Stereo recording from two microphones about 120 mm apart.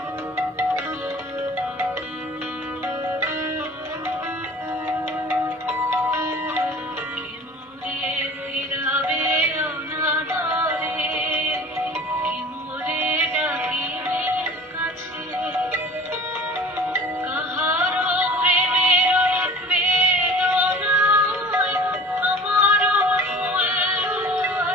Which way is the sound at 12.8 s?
15° right (ahead or behind).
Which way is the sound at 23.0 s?
15° right (ahead or behind).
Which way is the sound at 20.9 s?
20° right (ahead or behind).